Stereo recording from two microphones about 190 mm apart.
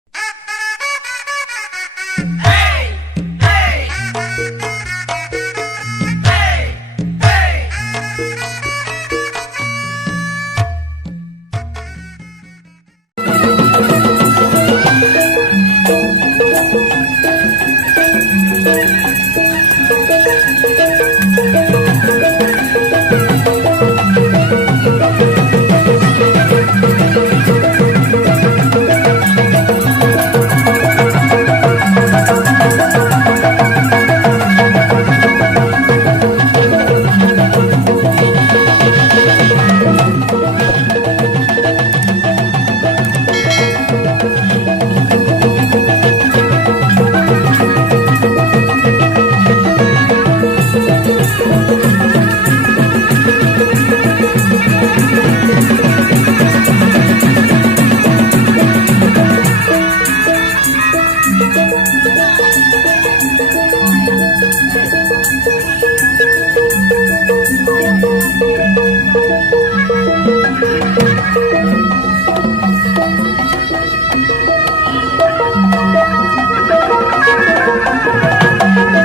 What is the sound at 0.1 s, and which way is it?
Music, centre (ahead or behind).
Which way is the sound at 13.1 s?
30° right (ahead or behind).